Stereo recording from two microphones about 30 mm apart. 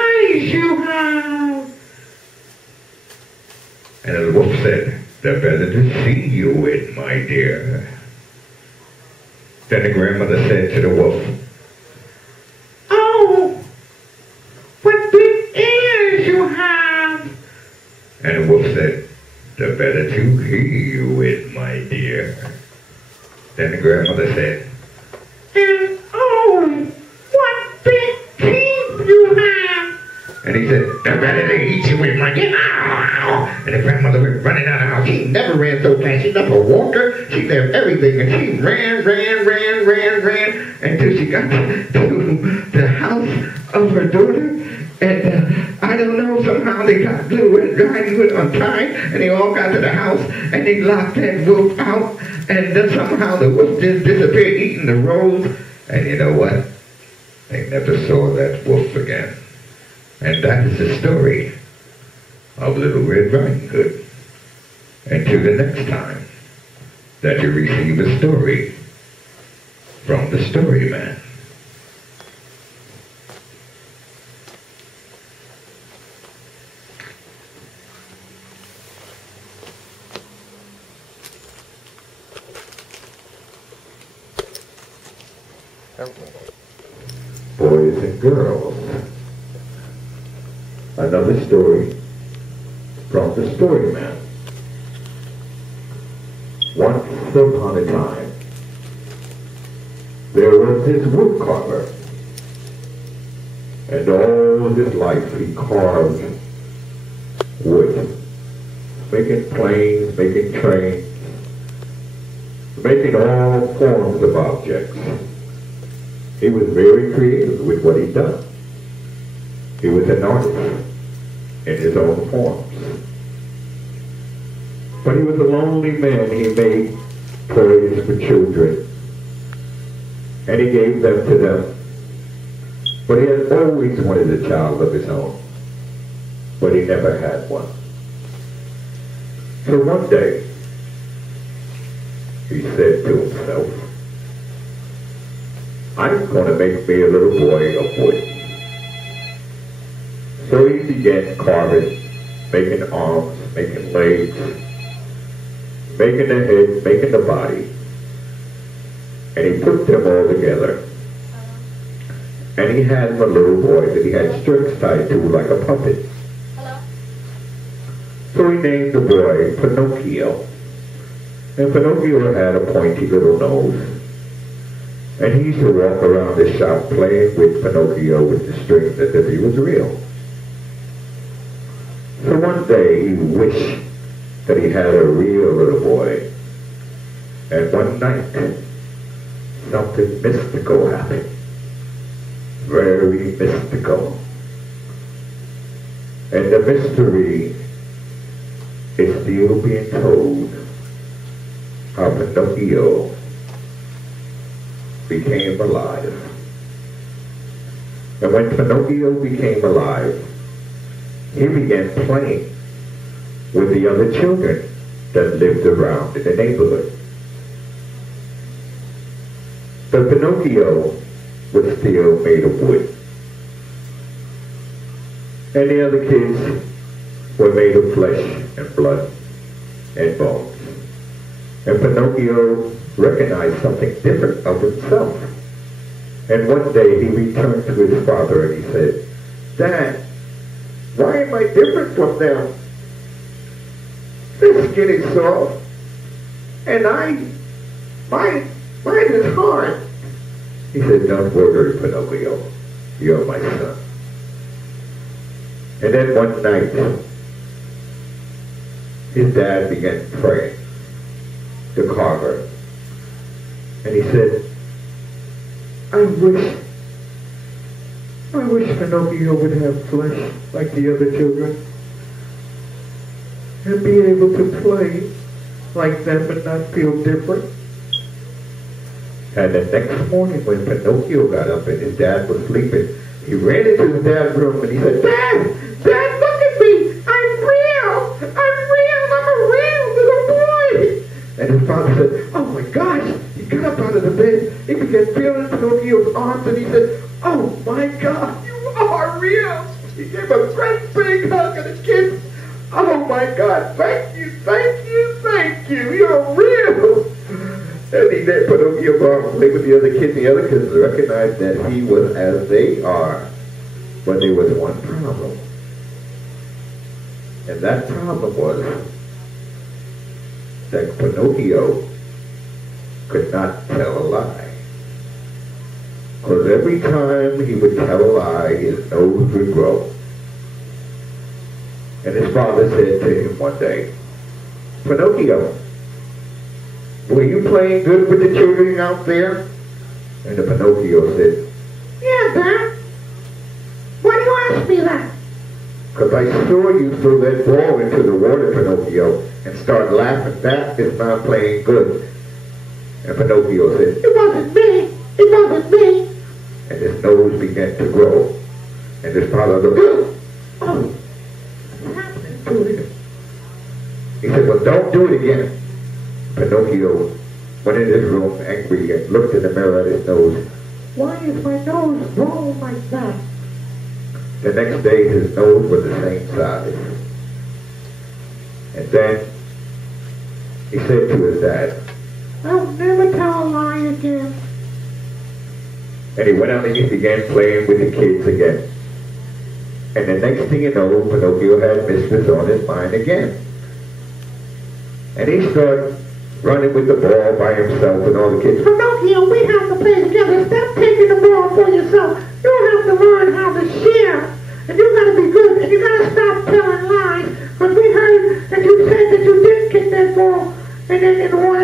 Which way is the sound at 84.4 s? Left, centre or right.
Centre.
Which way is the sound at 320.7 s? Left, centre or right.
Centre.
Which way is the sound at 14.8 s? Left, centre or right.
Centre.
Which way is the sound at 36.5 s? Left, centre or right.
Centre.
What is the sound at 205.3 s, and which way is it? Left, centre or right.
Speech, centre.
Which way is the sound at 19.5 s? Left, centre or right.
Centre.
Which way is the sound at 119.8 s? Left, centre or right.
Centre.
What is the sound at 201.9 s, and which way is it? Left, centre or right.
A man's voice, centre.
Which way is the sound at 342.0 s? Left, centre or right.
Centre.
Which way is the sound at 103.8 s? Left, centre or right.
Centre.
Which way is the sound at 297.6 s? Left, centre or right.
Centre.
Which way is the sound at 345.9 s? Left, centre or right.
Centre.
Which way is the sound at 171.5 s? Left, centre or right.
Centre.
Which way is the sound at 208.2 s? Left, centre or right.
Centre.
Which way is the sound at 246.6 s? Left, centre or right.
Centre.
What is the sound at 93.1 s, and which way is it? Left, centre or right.
A man's voice, centre.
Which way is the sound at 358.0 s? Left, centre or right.
Centre.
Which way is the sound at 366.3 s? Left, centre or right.
Centre.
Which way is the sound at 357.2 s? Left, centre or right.
Centre.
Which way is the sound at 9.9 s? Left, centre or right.
Centre.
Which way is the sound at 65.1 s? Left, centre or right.
Centre.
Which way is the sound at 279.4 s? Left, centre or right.
Centre.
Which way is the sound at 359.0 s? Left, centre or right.
Centre.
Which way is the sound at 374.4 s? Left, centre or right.
Centre.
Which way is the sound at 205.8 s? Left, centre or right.
Centre.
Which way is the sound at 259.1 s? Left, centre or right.
Centre.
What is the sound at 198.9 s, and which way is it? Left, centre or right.
A man's voice, centre.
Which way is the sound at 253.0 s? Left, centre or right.
Centre.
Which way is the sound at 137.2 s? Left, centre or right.
Centre.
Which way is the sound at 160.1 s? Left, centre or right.
Centre.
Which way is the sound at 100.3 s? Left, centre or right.
Centre.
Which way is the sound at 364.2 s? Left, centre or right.
Centre.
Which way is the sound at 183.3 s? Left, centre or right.
Centre.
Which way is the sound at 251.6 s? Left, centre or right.
Centre.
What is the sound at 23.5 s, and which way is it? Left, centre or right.
A man's voice, centre.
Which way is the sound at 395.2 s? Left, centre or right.
Centre.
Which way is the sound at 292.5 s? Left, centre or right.
Centre.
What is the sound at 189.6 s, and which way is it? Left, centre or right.
A man's voice, centre.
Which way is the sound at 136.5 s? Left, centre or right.
Centre.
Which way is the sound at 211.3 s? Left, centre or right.
Centre.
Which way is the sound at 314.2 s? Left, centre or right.
Centre.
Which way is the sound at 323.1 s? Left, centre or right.
Centre.